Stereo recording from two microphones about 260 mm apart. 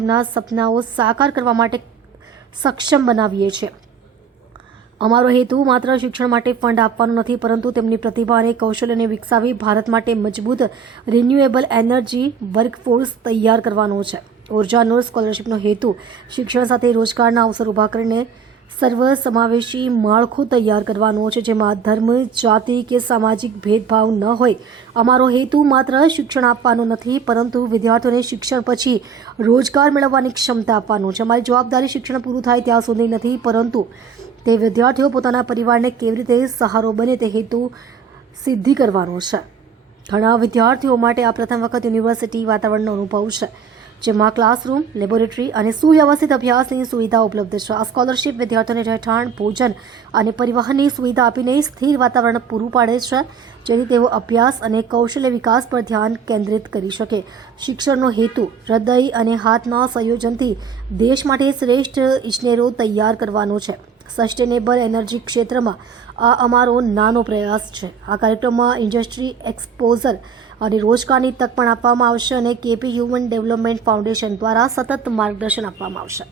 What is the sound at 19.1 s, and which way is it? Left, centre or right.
A woman's voice, centre.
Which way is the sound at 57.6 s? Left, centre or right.
Centre.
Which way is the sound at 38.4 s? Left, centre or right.
Centre.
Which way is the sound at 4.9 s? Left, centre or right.
Centre.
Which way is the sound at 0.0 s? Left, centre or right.
Centre.